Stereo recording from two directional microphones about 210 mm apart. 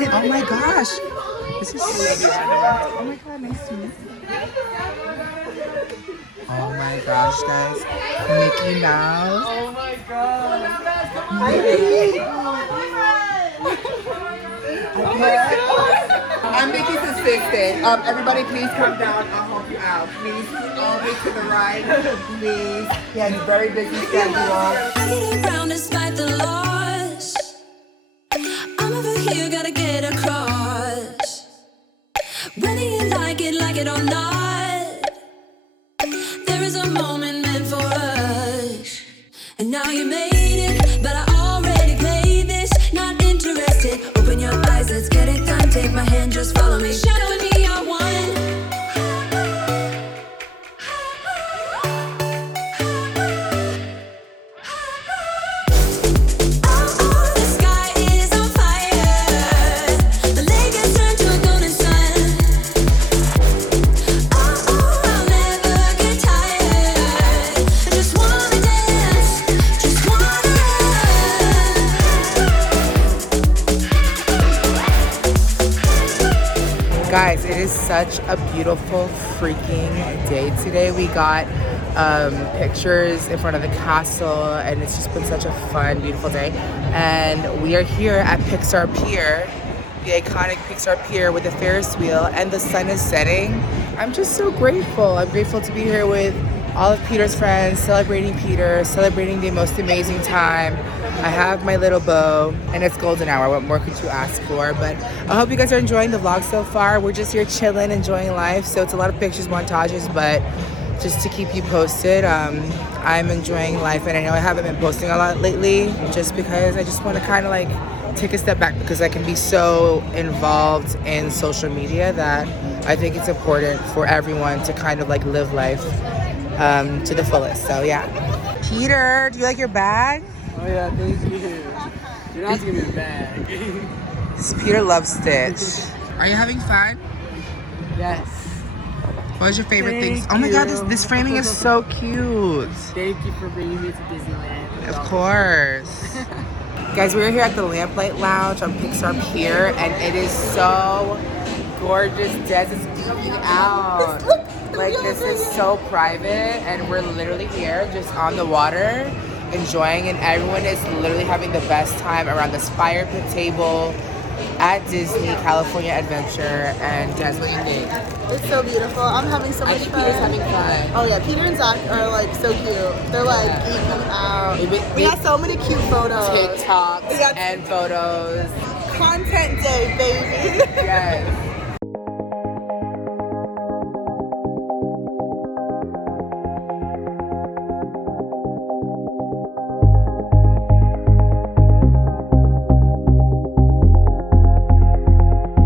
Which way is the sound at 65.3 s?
Centre (ahead or behind).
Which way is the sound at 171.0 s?
25° right (ahead or behind).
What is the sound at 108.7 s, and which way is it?
A man's voice, 5° right (ahead or behind).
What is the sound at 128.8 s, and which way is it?
Speech, 15° left (ahead or behind).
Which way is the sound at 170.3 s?
25° left (ahead or behind).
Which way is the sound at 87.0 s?
5° right (ahead or behind).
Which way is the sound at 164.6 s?
Centre (ahead or behind).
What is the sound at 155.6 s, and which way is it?
Speech, 10° left (ahead or behind).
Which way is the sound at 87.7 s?
Centre (ahead or behind).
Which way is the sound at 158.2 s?
Centre (ahead or behind).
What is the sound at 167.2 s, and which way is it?
A woman's voice, 20° left (ahead or behind).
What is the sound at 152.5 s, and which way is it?
A woman's voice, 10° left (ahead or behind).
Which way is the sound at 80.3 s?
5° right (ahead or behind).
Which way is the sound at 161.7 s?
Centre (ahead or behind).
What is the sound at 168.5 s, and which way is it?
Speech, 20° right (ahead or behind).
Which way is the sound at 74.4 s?
Centre (ahead or behind).